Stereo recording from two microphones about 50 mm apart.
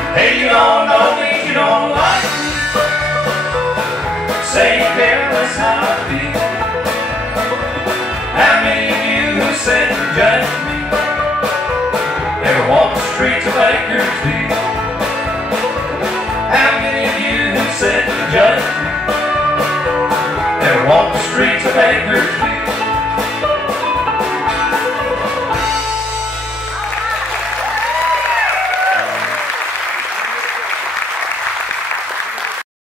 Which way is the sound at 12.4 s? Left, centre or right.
Centre.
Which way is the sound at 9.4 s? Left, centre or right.
Centre.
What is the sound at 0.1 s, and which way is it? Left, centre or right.
Music, centre.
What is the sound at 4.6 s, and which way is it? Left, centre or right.
Music, centre.